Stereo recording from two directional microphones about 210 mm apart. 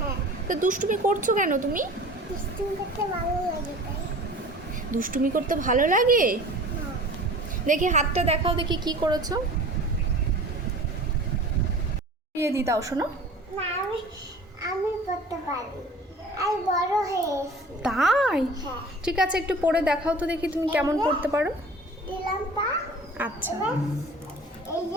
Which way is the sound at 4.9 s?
40° right (ahead or behind).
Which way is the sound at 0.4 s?
40° right (ahead or behind).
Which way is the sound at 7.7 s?
35° right (ahead or behind).